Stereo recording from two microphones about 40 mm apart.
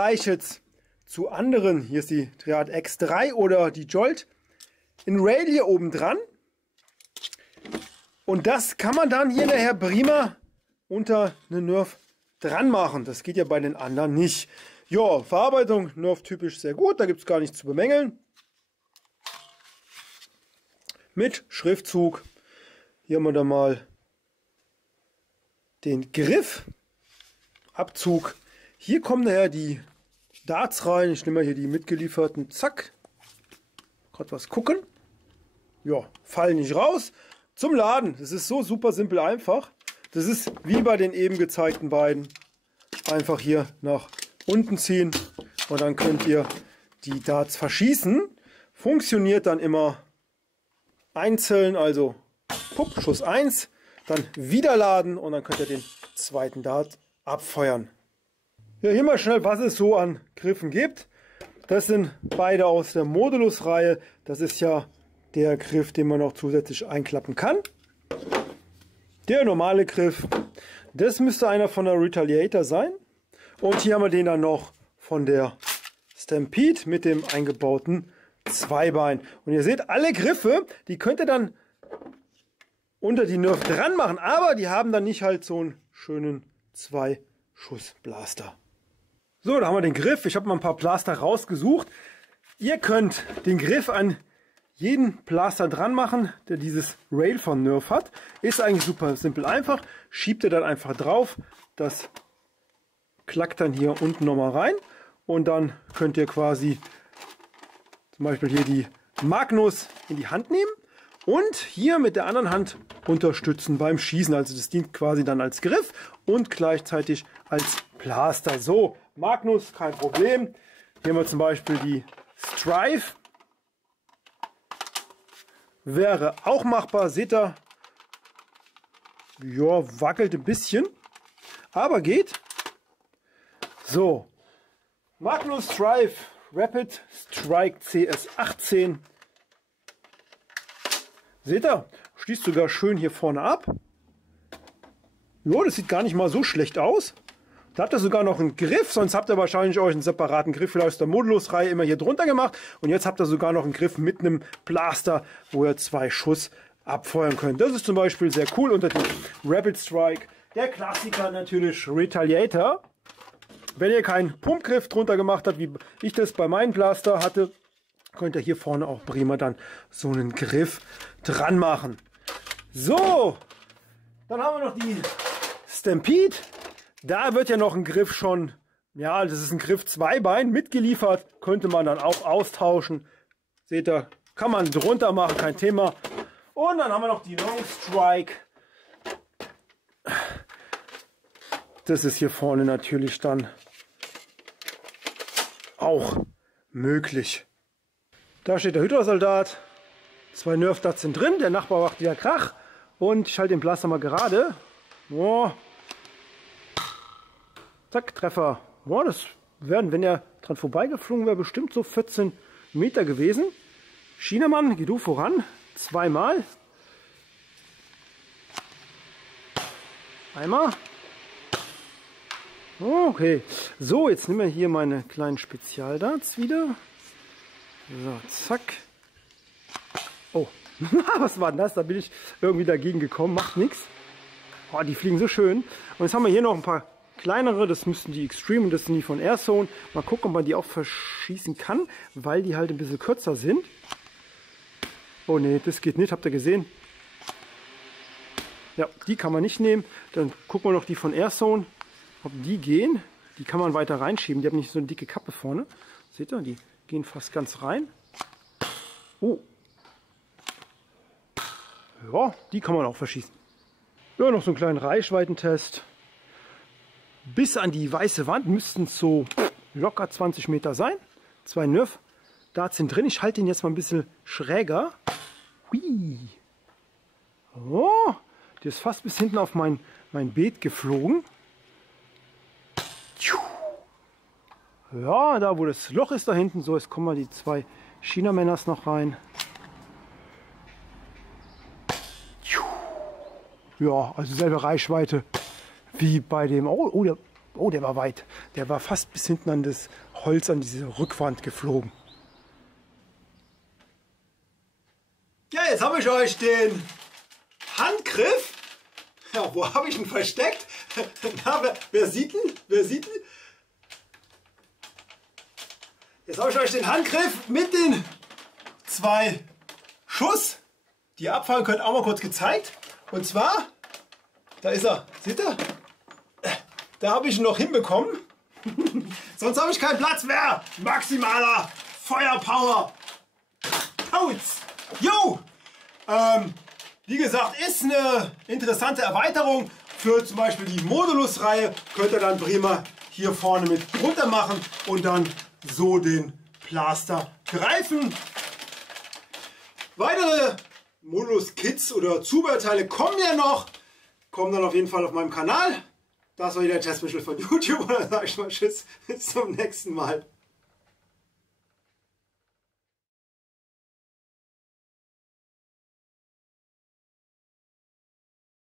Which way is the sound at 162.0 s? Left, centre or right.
Right.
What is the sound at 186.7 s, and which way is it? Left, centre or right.
Speech, right.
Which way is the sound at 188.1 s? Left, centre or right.
Right.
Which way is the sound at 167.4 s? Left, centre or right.
Right.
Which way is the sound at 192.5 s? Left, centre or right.
Right.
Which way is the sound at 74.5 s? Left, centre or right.
Right.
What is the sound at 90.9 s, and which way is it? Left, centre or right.
Speech, right.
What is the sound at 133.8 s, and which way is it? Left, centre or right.
Speech, right.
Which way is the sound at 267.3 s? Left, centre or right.
Right.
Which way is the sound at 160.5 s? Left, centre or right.
Centre.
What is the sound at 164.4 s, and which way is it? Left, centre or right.
Speech, right.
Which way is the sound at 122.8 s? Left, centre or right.
Right.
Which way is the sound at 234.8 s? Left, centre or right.
Right.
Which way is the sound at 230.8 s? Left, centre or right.
Right.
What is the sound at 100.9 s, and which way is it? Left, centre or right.
Speech, centre.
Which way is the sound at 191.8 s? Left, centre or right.
Right.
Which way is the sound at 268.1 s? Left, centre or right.
Right.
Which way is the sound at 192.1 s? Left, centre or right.
Right.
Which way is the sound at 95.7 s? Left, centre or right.
Right.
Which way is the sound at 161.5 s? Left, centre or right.
Right.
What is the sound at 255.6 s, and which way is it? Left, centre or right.
Speech, right.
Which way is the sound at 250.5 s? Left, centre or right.
Right.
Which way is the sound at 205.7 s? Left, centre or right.
Right.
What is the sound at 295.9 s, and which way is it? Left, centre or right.
Speech, right.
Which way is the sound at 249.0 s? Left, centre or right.
Right.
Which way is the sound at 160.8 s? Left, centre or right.
Right.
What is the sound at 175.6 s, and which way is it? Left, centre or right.
Speech, right.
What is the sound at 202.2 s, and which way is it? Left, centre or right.
Speech, right.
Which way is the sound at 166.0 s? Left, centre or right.
Right.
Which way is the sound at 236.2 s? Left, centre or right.
Right.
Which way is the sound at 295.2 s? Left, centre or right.
Centre.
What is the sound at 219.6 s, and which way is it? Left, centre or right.
Music, right.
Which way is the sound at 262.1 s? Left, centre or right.
Right.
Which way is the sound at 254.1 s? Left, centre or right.
Right.